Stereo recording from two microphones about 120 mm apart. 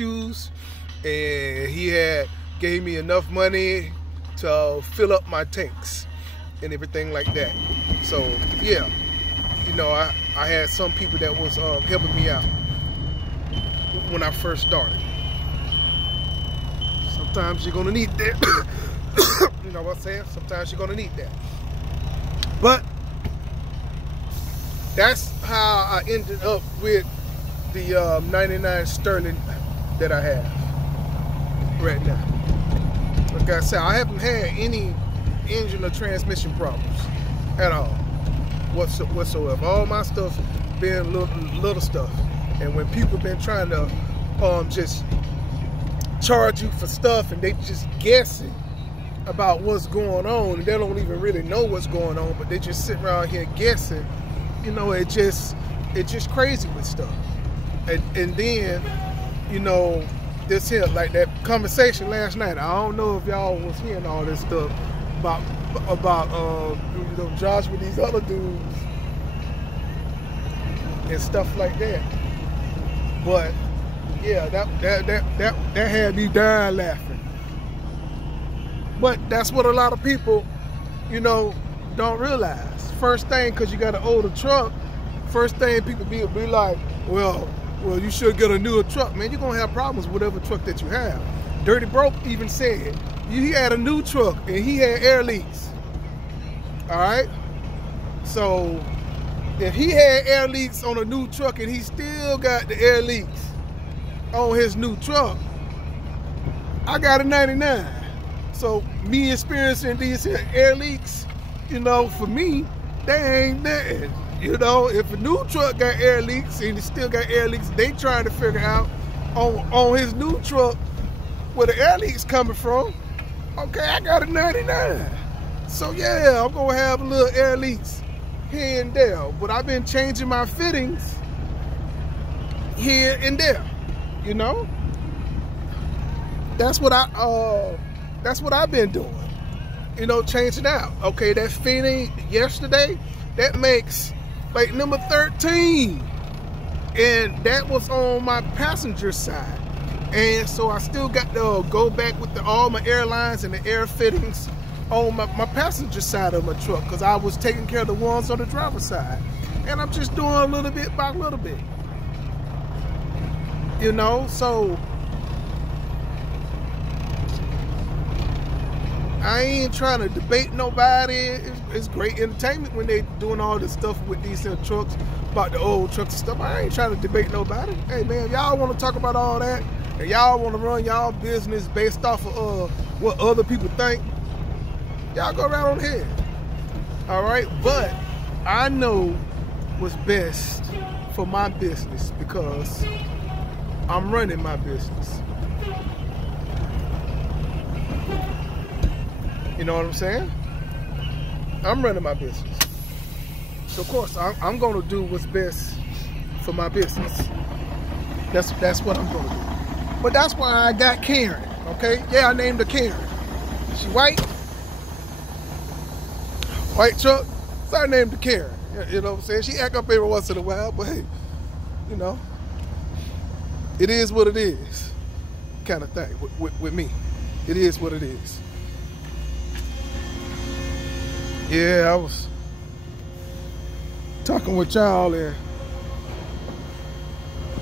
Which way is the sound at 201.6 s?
10° right (ahead or behind).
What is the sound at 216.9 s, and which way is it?
Speech, 5° left (ahead or behind).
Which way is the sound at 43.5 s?
Centre (ahead or behind).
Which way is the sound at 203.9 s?
5° right (ahead or behind).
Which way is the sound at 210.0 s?
25° left (ahead or behind).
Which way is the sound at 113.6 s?
Centre (ahead or behind).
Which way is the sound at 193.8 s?
5° left (ahead or behind).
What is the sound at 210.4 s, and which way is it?
Speech, 40° left (ahead or behind).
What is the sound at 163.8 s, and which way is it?
Speech, 10° left (ahead or behind).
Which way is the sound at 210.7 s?
20° left (ahead or behind).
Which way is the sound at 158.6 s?
20° left (ahead or behind).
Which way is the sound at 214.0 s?
15° left (ahead or behind).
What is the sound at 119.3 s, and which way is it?
Speech, 5° left (ahead or behind).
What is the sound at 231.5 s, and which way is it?
Speech, 5° left (ahead or behind).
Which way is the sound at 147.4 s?
10° left (ahead or behind).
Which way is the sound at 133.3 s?
5° left (ahead or behind).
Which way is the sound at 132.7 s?
15° left (ahead or behind).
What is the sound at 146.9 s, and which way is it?
Speech, centre (ahead or behind).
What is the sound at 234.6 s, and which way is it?
Speech, 5° left (ahead or behind).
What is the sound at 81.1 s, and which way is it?
Speech, 15° left (ahead or behind).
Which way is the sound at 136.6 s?
45° left (ahead or behind).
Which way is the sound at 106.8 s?
Centre (ahead or behind).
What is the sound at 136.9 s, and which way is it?
Speech, 20° left (ahead or behind).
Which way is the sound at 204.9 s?
15° left (ahead or behind).